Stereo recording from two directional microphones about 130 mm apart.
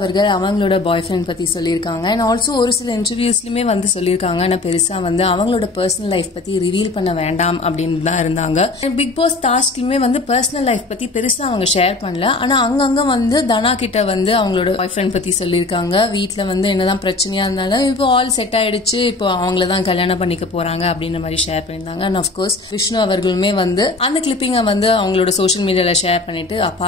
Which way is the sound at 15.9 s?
35° left (ahead or behind).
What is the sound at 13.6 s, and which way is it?
Speech, 50° left (ahead or behind).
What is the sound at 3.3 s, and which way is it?
A woman's voice, 55° left (ahead or behind).